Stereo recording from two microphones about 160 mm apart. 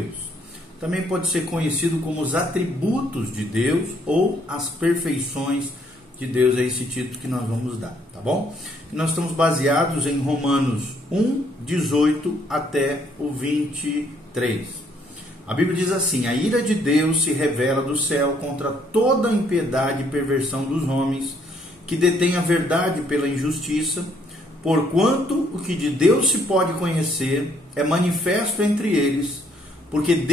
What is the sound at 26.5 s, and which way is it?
A man's voice, centre (ahead or behind).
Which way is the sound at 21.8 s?
Centre (ahead or behind).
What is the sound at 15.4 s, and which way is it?
A man's voice, 5° right (ahead or behind).